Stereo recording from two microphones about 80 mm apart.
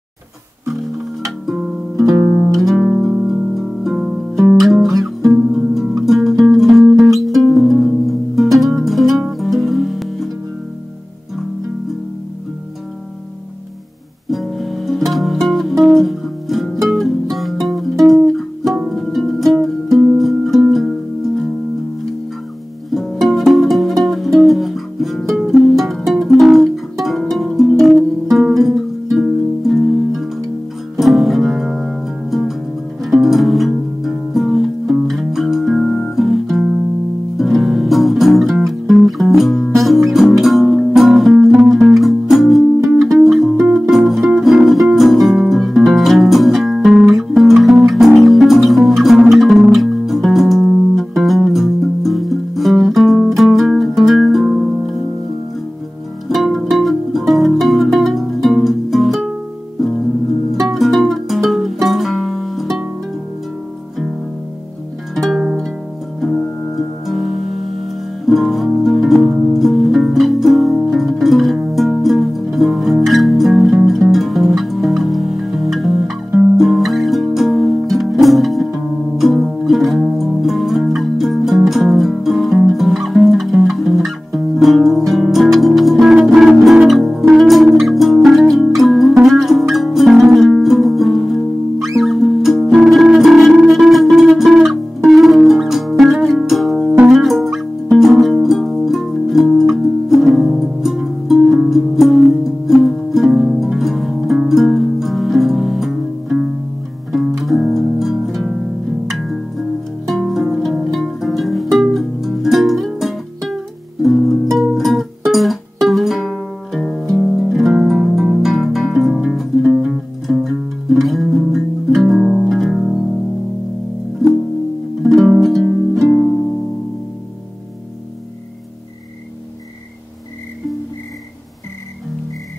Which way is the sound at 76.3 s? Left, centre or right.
Centre.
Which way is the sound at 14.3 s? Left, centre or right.
Centre.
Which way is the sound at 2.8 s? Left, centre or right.
Centre.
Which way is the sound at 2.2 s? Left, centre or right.
Right.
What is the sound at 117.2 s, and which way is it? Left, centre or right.
Music, centre.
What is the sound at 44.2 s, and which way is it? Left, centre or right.
Music, centre.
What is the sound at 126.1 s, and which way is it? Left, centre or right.
Harp, centre.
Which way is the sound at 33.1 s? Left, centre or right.
Centre.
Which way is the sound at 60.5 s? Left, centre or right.
Centre.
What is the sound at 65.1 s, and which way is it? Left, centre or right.
Music, centre.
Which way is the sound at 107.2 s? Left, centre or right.
Centre.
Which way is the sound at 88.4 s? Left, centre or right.
Centre.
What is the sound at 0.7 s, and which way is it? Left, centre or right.
Music, centre.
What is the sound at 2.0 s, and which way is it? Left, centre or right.
Music, right.